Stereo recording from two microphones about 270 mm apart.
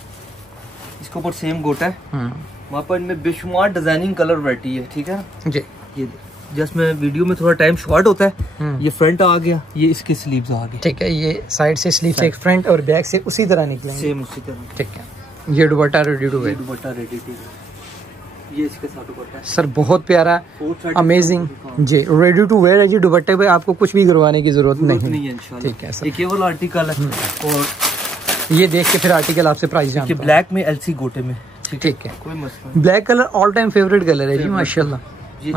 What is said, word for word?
इसके ऊपर सेम गोटा है, वहाँ पर इनमें बेशुमार डिजाइनिंग कलर वैरायटी है, ठीक है जी। ये जस्ट में वीडियो में थोड़ा टाइम शॉर्ट होता है। ये फ्रंट आ गया, ये इसके स्लीव्स आ गए, ठीक है। ये साइड से स्लीव से एक फ्रंट और बैक से उसी तरह निकले, सेम उसी तरह, ठीक है। ये दुपट्टा ready to where, dupatta ready to where, ये इसके साथ दुपट्टा है सर, बहुत प्यारा, amazing ji, ready to where है जी। दुपट्टे पे आपको कुछ भी करवाने की जरूरत नहीं है, ठीक है सर। ये केवल आर्टिकल है और ये देख के फिर आर्टिकल आपसे प्राइस जानते हैं। ब्लैक में एलसी गोटे में, ठीक है, कोई मसला। Black colour all time favourite colour है जी, माशाल्लाह।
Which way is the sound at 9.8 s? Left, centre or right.
Left.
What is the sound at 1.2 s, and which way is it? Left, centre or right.
Speech, centre.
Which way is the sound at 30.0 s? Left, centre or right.
Centre.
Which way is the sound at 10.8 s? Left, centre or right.
Centre.